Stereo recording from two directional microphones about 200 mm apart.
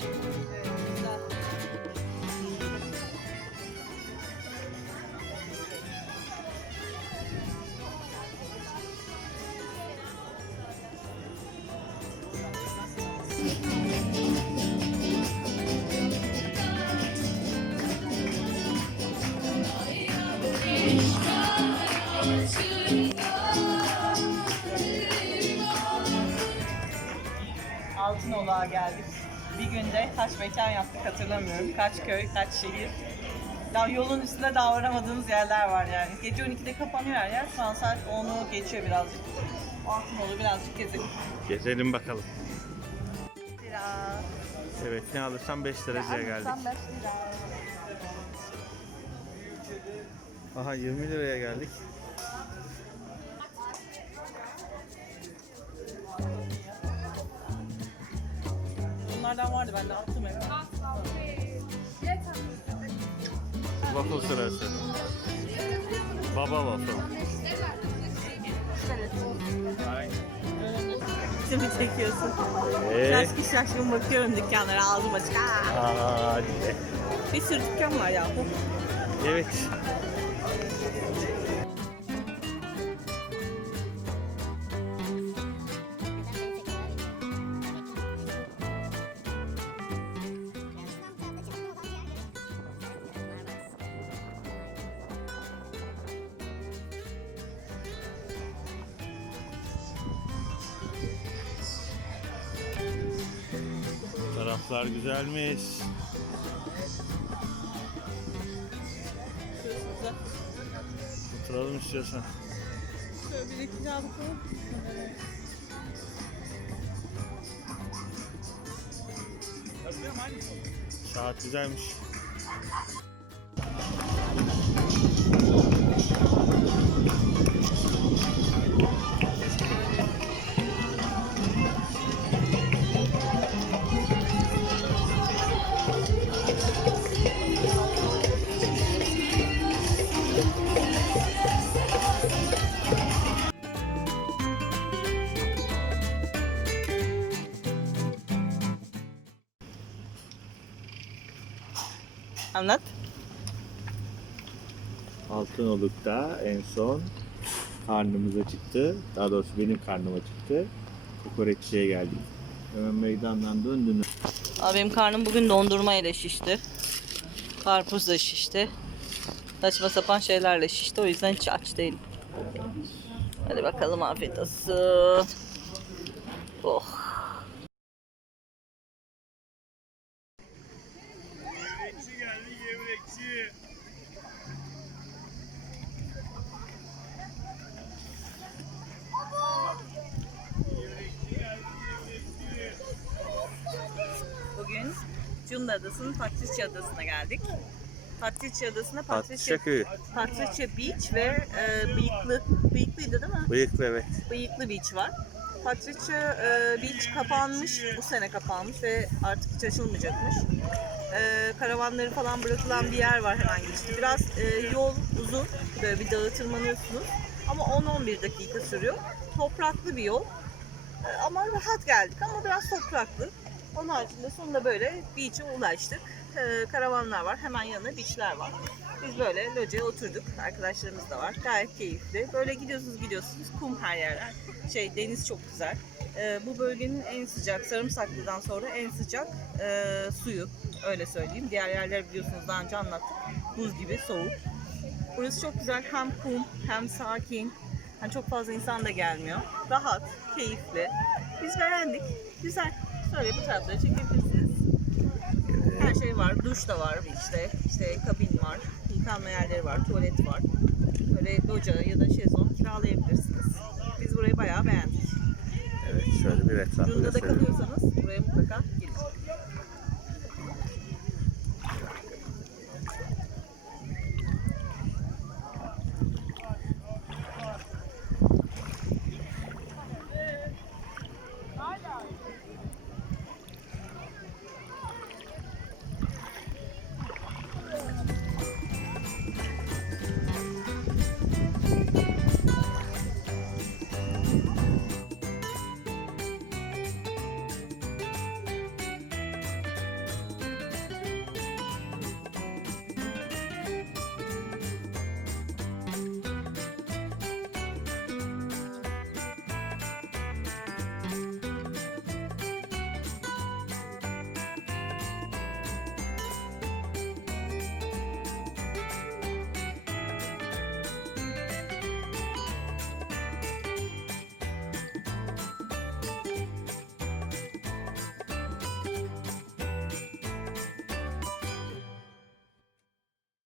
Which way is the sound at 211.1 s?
5° left (ahead or behind).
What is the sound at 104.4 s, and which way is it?
Speech, 30° left (ahead or behind).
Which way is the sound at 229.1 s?
5° left (ahead or behind).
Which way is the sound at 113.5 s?
60° left (ahead or behind).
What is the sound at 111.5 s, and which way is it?
Speech, 30° left (ahead or behind).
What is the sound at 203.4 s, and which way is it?
Speech, 10° left (ahead or behind).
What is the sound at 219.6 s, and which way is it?
Speech, 5° left (ahead or behind).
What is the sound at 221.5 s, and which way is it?
Speech, 5° left (ahead or behind).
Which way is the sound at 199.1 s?
10° left (ahead or behind).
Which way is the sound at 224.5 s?
5° left (ahead or behind).